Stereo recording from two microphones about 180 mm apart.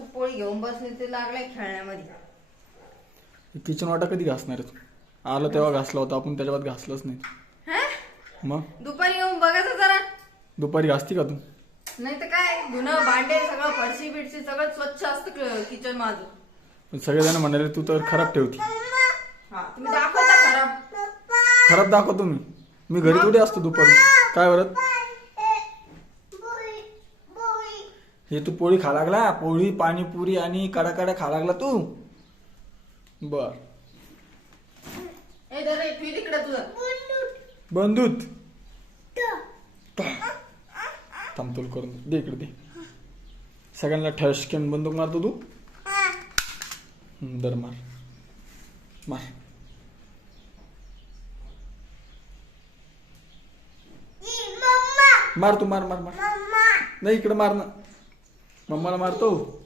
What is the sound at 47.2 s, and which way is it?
Speech, 5° right (ahead or behind).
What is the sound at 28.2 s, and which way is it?
Speech, 5° right (ahead or behind).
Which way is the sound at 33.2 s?
Centre (ahead or behind).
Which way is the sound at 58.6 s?
5° left (ahead or behind).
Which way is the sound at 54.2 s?
15° right (ahead or behind).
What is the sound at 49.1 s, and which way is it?
A man's voice, 5° right (ahead or behind).